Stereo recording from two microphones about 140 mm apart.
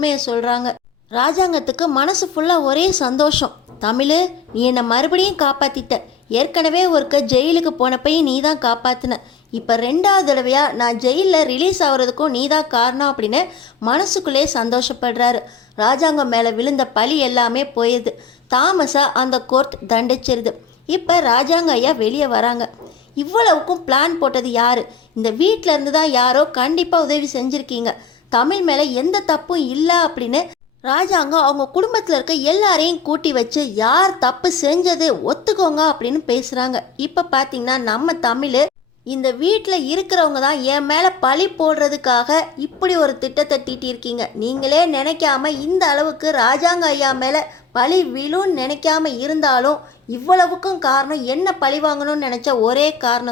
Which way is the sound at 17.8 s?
40° left (ahead or behind).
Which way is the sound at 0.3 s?
35° left (ahead or behind).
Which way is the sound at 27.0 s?
30° left (ahead or behind).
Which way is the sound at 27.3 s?
40° left (ahead or behind).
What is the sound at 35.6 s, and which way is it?
A woman's voice, 30° left (ahead or behind).